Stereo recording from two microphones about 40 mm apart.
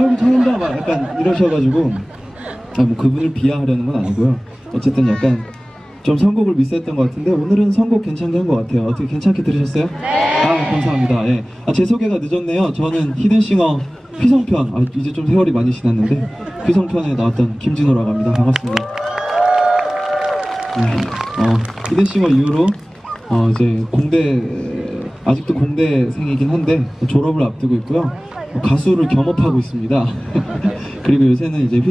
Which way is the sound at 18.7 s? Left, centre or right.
Centre.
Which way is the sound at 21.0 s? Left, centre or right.
Centre.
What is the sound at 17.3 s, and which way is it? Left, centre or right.
A man's voice, centre.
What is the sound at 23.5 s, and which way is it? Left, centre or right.
A man's voice, centre.